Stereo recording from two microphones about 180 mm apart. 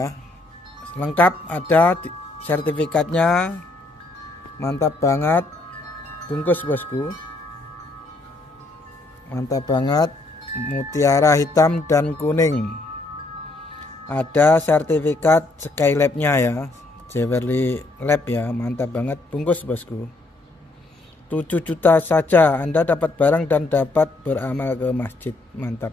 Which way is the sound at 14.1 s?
10° left (ahead or behind).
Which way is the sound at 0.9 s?
10° left (ahead or behind).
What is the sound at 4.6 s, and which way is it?
Speech, 15° left (ahead or behind).